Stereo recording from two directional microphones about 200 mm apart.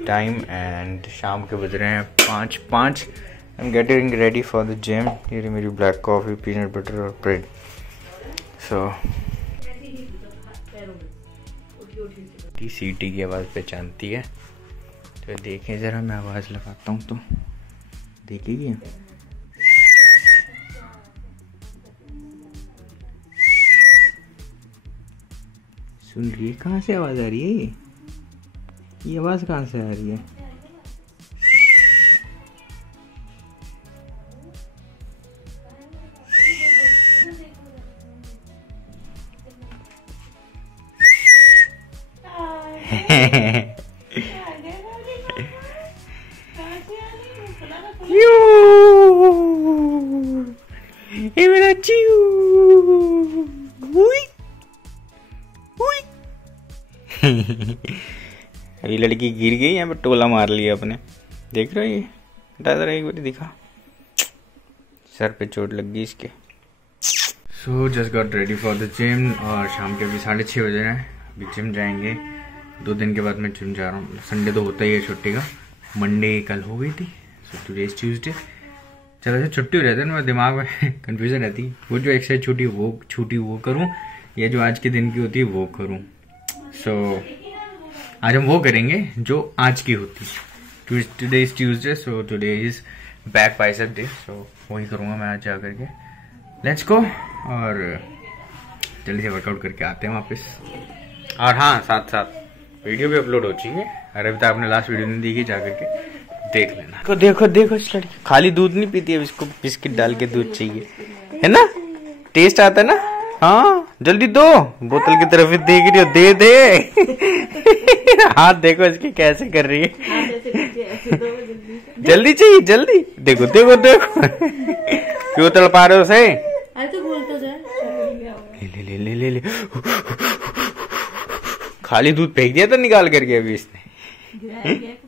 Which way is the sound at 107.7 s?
10° left (ahead or behind).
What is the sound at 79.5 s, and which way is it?
Speech, 10° right (ahead or behind).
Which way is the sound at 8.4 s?
Centre (ahead or behind).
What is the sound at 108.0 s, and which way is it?
Speech, 5° right (ahead or behind).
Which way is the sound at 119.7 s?
5° right (ahead or behind).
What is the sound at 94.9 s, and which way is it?
Speech, 5° right (ahead or behind).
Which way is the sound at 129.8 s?
5° right (ahead or behind).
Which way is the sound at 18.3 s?
15° left (ahead or behind).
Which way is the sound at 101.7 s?
15° right (ahead or behind).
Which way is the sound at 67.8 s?
10° right (ahead or behind).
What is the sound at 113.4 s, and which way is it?
Speech, centre (ahead or behind).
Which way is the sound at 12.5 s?
Centre (ahead or behind).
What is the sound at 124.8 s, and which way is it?
Speech, 10° right (ahead or behind).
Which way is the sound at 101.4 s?
5° left (ahead or behind).